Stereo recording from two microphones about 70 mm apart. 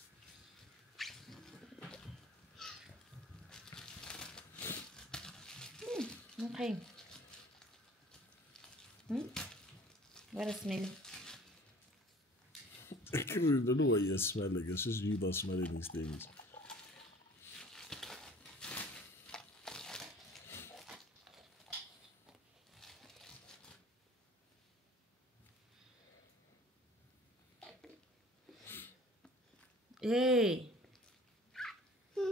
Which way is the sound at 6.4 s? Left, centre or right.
Centre.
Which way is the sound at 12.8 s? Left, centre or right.
Left.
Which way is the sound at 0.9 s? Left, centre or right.
Centre.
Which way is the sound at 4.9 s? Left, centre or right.
Centre.